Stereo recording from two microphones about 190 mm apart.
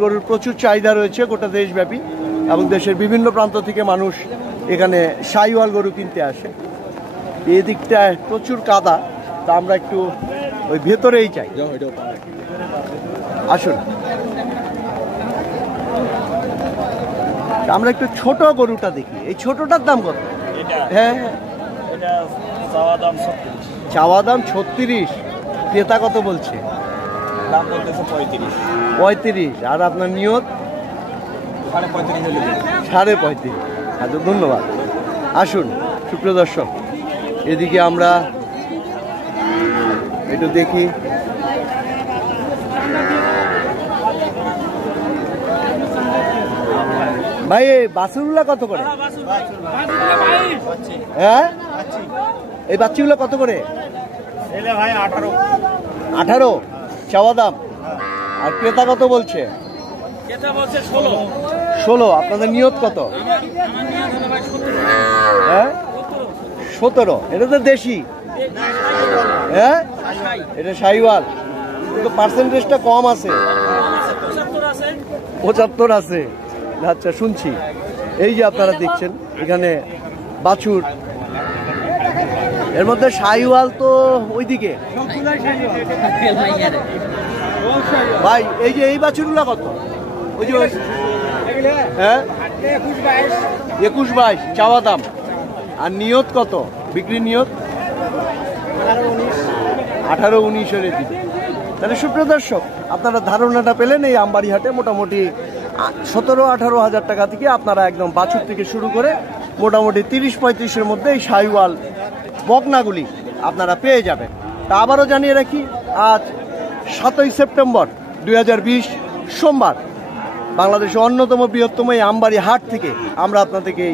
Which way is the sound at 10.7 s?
15° right (ahead or behind).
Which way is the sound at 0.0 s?
Centre (ahead or behind).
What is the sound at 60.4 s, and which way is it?
Speech, 60° right (ahead or behind).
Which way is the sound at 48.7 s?
50° right (ahead or behind).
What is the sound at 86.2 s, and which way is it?
Speech, 60° left (ahead or behind).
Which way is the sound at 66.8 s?
Centre (ahead or behind).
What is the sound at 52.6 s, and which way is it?
A man's voice, 5° right (ahead or behind).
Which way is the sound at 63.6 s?
60° right (ahead or behind).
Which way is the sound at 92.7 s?
50° left (ahead or behind).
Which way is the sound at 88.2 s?
Centre (ahead or behind).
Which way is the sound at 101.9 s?
5° right (ahead or behind).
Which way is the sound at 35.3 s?
Centre (ahead or behind).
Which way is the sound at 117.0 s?
5° left (ahead or behind).